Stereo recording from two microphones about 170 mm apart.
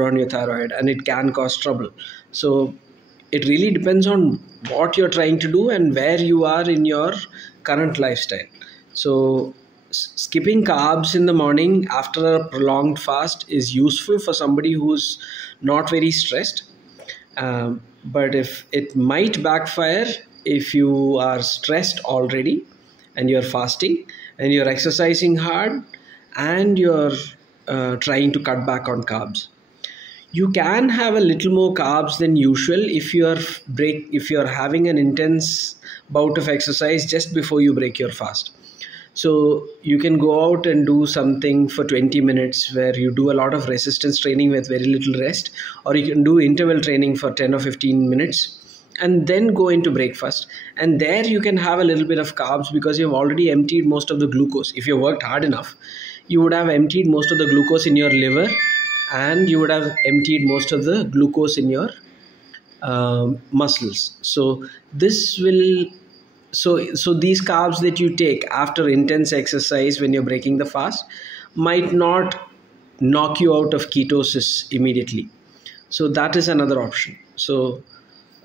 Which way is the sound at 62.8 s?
20° left (ahead or behind).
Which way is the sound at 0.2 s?
15° left (ahead or behind).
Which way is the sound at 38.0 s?
20° left (ahead or behind).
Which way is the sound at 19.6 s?
20° left (ahead or behind).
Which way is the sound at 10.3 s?
20° left (ahead or behind).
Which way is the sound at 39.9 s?
20° left (ahead or behind).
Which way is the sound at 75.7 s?
20° left (ahead or behind).